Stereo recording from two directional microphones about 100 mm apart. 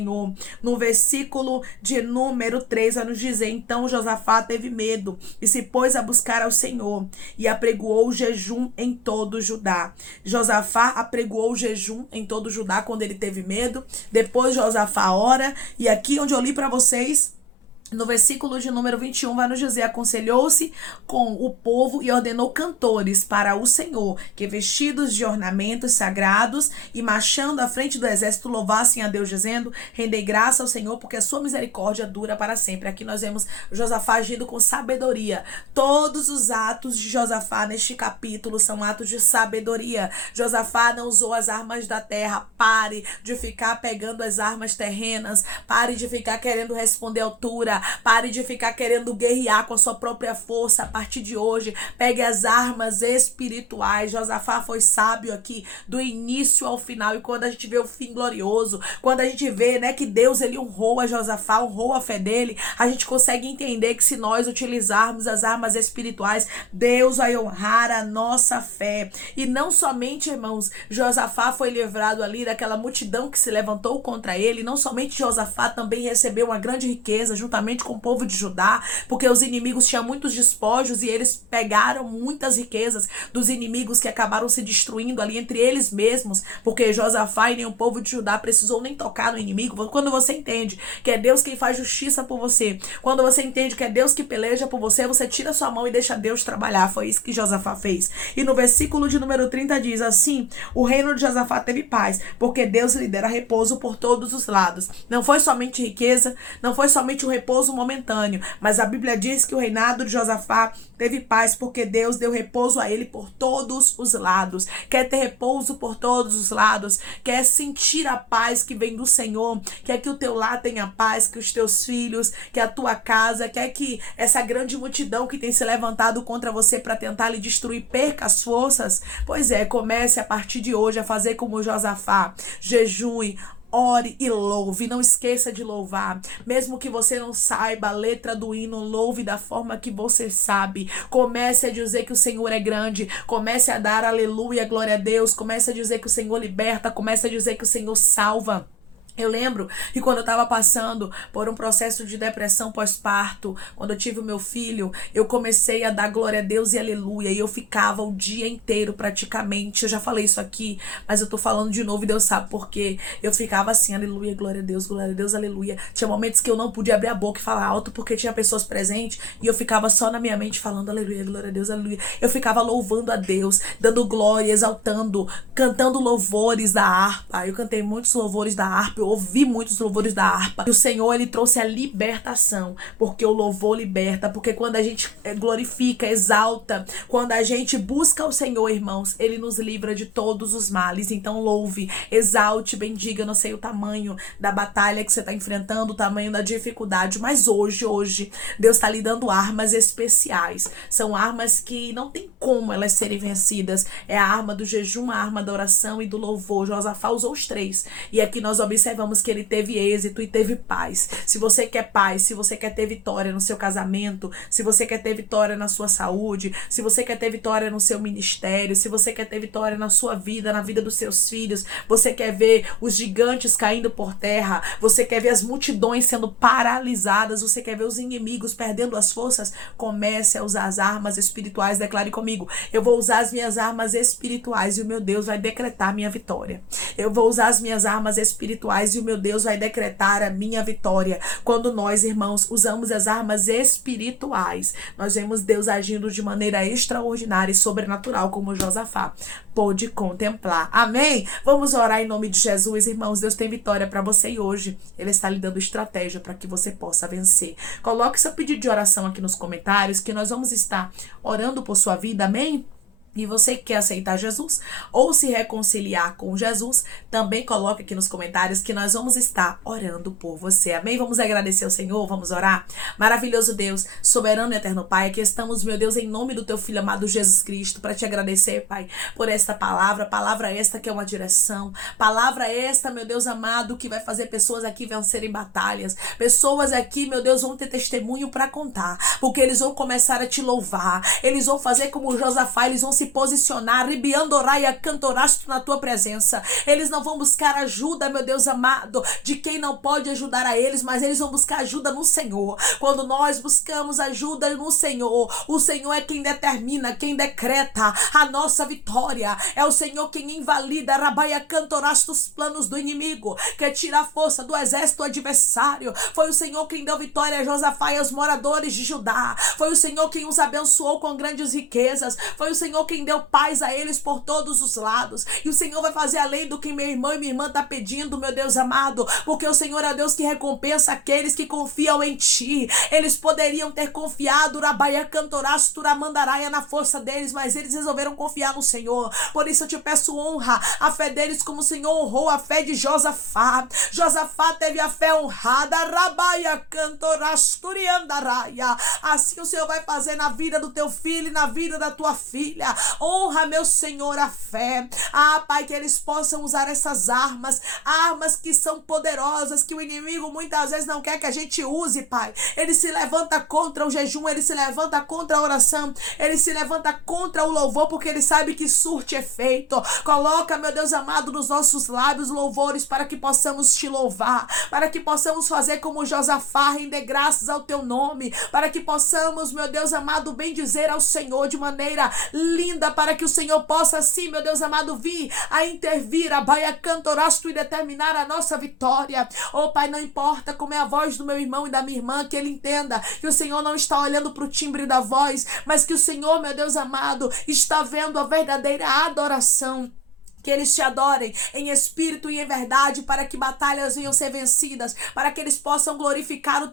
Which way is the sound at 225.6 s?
15° right (ahead or behind).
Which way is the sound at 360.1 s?
25° right (ahead or behind).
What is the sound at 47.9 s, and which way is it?
Speech, 20° right (ahead or behind).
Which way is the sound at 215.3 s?
20° right (ahead or behind).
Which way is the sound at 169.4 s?
20° right (ahead or behind).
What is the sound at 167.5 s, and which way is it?
Speech, 20° right (ahead or behind).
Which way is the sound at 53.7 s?
20° right (ahead or behind).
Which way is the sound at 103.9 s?
20° right (ahead or behind).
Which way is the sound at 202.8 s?
35° right (ahead or behind).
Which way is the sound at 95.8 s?
20° right (ahead or behind).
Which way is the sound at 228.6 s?
25° right (ahead or behind).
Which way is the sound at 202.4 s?
15° right (ahead or behind).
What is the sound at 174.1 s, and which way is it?
Speech, 30° right (ahead or behind).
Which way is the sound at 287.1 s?
25° right (ahead or behind).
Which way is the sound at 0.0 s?
20° right (ahead or behind).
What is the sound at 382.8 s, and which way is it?
Speech, 30° right (ahead or behind).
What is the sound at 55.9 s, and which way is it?
Speech, 15° right (ahead or behind).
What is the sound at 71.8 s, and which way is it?
Speech, 25° right (ahead or behind).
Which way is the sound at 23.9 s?
40° right (ahead or behind).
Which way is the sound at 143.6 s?
25° right (ahead or behind).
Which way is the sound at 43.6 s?
30° right (ahead or behind).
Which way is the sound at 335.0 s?
30° right (ahead or behind).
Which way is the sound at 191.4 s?
20° right (ahead or behind).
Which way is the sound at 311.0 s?
30° right (ahead or behind).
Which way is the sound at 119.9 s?
25° right (ahead or behind).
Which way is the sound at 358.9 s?
35° right (ahead or behind).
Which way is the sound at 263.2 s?
25° right (ahead or behind).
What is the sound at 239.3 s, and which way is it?
Speech, 30° right (ahead or behind).